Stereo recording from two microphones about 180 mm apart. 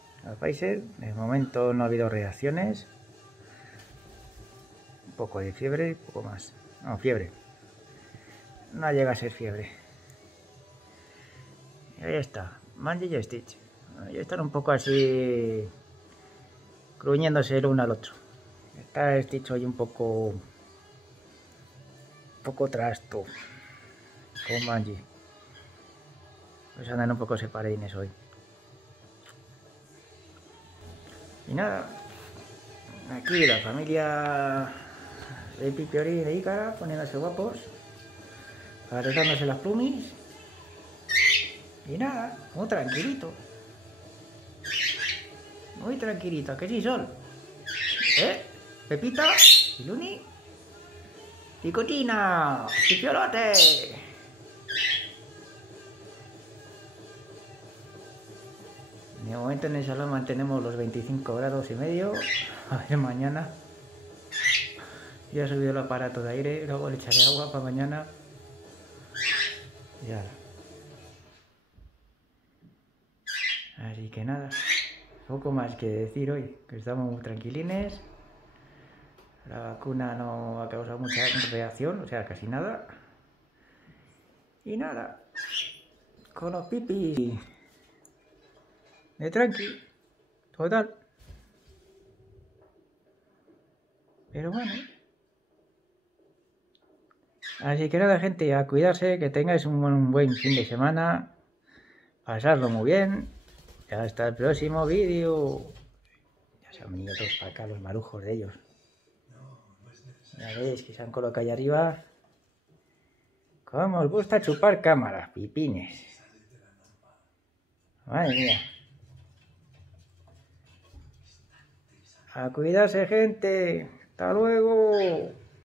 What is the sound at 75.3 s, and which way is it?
Speech, 10° right (ahead or behind).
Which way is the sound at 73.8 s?
10° right (ahead or behind).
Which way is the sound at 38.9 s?
5° right (ahead or behind).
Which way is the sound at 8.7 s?
5° right (ahead or behind).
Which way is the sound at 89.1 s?
Centre (ahead or behind).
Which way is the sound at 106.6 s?
Centre (ahead or behind).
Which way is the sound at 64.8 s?
5° right (ahead or behind).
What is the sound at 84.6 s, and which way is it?
Speech, 10° right (ahead or behind).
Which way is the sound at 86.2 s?
10° right (ahead or behind).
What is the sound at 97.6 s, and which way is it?
Speech, 5° right (ahead or behind).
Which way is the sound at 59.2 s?
5° right (ahead or behind).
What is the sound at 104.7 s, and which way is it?
Speech, 5° right (ahead or behind).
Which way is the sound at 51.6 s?
5° right (ahead or behind).